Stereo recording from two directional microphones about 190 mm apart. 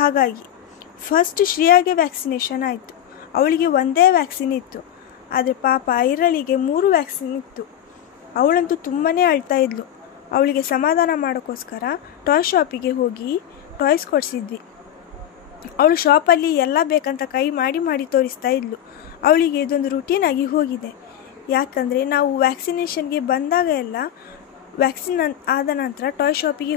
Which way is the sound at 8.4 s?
50° left (ahead or behind).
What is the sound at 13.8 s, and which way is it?
Speech, 50° left (ahead or behind).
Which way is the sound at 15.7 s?
50° left (ahead or behind).